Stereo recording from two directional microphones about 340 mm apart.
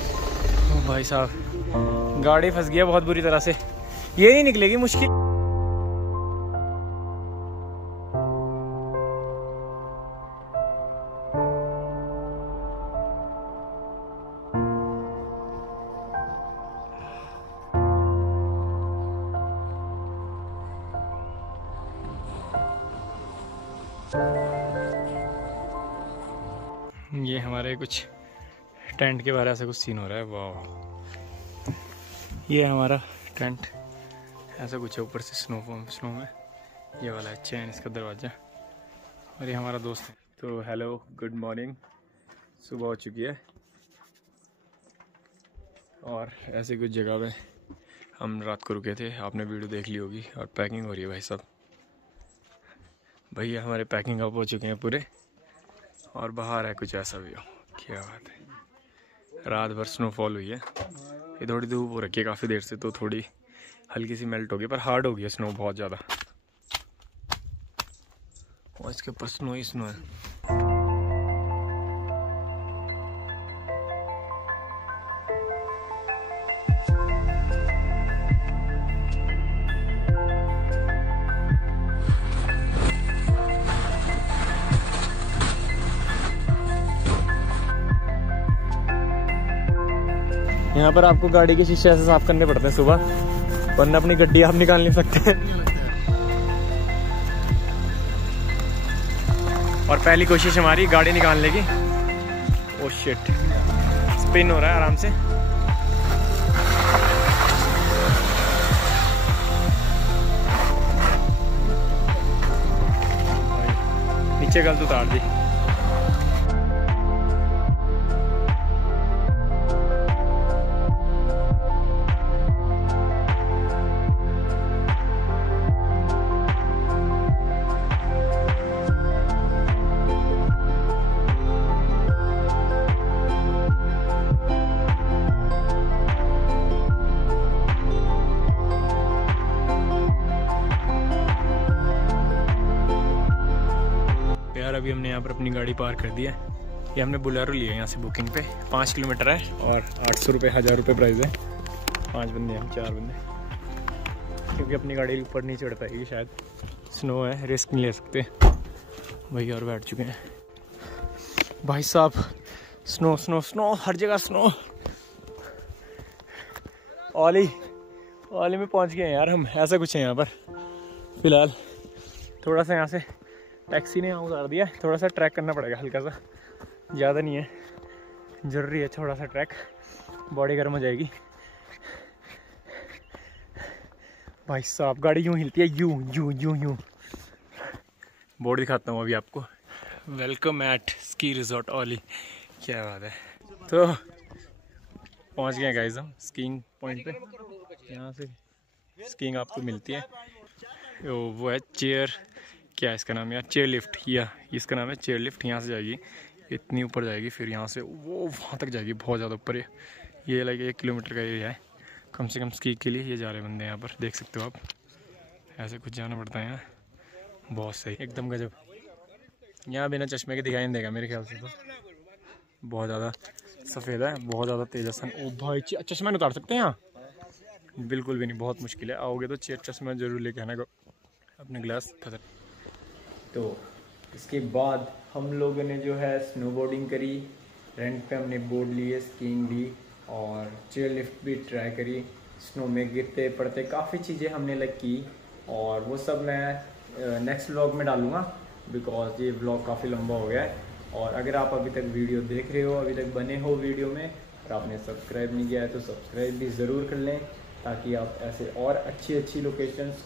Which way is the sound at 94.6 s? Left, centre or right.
Centre.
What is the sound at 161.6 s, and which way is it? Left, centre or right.
Speech, centre.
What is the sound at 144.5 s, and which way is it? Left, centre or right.
Speech, centre.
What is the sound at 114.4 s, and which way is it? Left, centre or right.
Speech, centre.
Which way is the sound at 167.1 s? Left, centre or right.
Centre.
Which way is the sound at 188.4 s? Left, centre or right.
Centre.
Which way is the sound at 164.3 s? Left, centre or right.
Centre.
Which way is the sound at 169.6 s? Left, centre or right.
Centre.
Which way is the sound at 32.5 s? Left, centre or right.
Right.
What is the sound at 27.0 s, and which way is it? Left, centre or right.
A man's voice, centre.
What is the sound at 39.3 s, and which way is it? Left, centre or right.
Speech, centre.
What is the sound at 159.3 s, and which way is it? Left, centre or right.
Speech, centre.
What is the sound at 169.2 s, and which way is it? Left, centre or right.
Speech, right.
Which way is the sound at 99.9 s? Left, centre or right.
Centre.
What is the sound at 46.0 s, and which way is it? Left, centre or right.
Speech, centre.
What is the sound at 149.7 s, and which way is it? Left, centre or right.
Speech, right.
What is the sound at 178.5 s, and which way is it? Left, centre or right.
Speech, centre.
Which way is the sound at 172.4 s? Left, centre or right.
Centre.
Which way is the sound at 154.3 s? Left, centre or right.
Centre.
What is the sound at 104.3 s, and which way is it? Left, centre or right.
Speech, centre.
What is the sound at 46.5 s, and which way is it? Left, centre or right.
Speech, right.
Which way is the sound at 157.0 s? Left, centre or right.
Centre.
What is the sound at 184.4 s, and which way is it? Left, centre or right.
Speech, centre.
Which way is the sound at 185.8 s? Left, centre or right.
Centre.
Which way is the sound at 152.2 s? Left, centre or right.
Centre.